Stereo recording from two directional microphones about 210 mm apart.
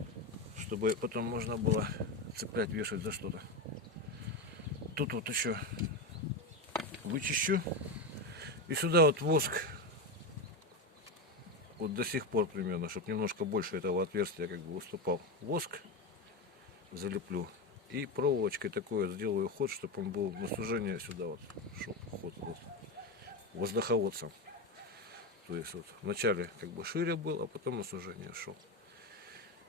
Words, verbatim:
чтобы потом можно было цеплять, вешать за что-то. Тут вот еще вычищу. И сюда вот воск. Вот до сих пор примерно, чтобы немножко больше этого отверстия как бы выступал. Воск залеплю. И проволочкой такой вот сделаю ход, чтобы он был на сужение сюда вот. Шел ход вот, воздуховодцем. То есть вот вначале как бы шире был, а потом на сужение шел.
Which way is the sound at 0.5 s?
40° right (ahead or behind).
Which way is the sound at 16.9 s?
50° right (ahead or behind).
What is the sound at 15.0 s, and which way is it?
Speech, 45° right (ahead or behind).